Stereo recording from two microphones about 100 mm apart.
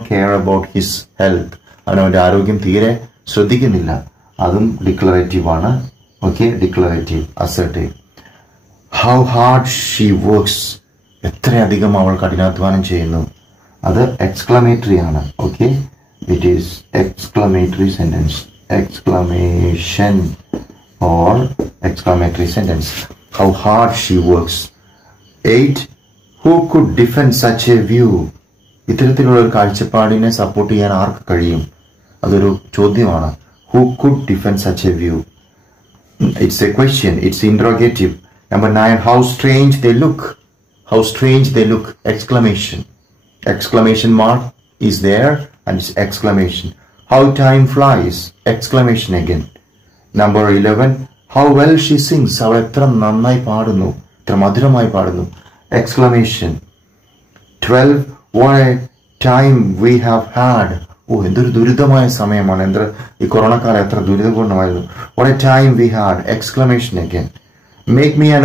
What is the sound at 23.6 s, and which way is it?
Speech, 30° right (ahead or behind).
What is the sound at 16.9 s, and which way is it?
Speech, 15° right (ahead or behind).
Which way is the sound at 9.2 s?
30° right (ahead or behind).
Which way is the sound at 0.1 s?
20° right (ahead or behind).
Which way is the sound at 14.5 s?
10° right (ahead or behind).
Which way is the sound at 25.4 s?
30° right (ahead or behind).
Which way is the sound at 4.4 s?
20° right (ahead or behind).